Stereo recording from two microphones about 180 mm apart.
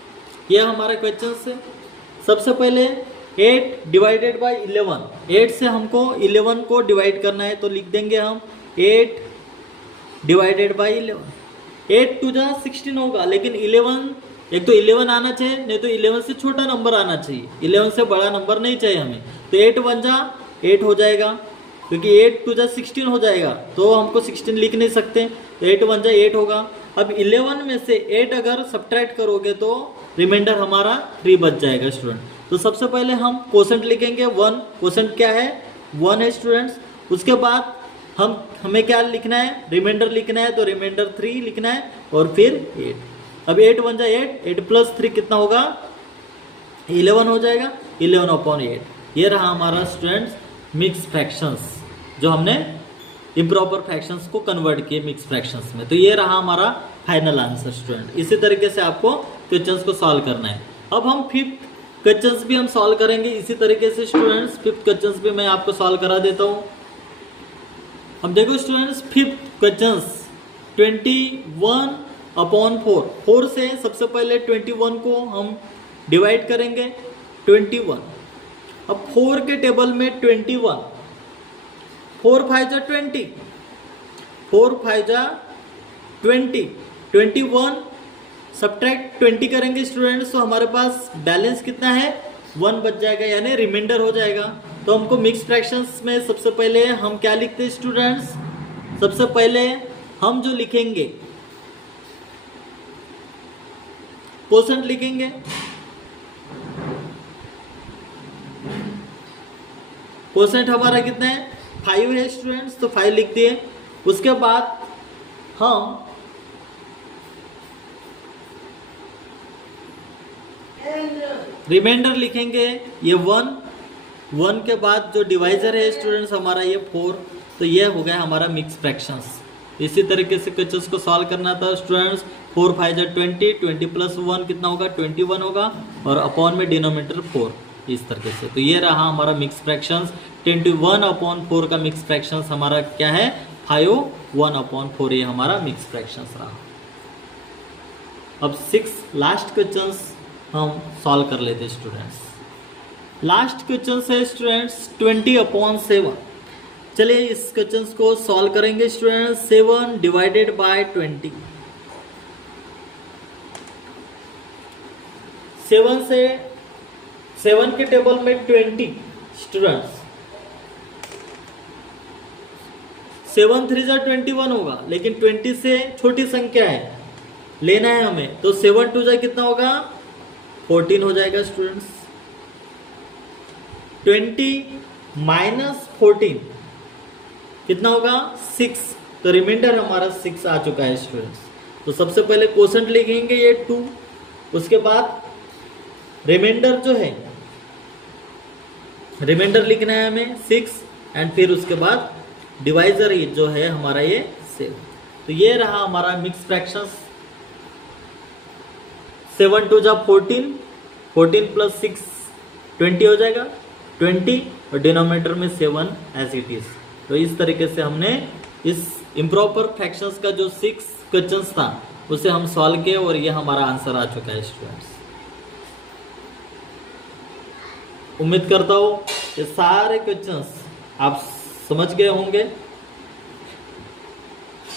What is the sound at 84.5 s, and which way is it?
A man's voice, 50° right (ahead or behind).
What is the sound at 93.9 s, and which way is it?
A man's voice, 45° right (ahead or behind).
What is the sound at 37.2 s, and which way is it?
Speech, 40° right (ahead or behind).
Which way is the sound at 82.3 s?
55° right (ahead or behind).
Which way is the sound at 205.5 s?
35° right (ahead or behind).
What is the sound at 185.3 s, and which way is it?
A woman's voice, 60° right (ahead or behind).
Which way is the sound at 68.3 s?
35° right (ahead or behind).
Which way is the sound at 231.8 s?
40° right (ahead or behind).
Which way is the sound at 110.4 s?
55° right (ahead or behind).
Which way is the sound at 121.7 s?
40° right (ahead or behind).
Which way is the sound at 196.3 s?
65° right (ahead or behind).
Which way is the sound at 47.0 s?
45° right (ahead or behind).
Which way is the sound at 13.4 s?
40° right (ahead or behind).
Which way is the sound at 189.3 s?
55° right (ahead or behind).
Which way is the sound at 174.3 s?
45° right (ahead or behind).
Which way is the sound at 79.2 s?
50° right (ahead or behind).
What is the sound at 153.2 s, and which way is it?
Speech, 30° right (ahead or behind).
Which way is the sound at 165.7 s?
40° right (ahead or behind).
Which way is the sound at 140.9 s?
35° right (ahead or behind).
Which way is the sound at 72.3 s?
40° right (ahead or behind).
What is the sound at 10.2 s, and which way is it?
A man's voice, 50° right (ahead or behind).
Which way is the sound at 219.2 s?
35° right (ahead or behind).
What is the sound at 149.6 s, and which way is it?
Speech, 50° right (ahead or behind).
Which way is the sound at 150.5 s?
25° right (ahead or behind).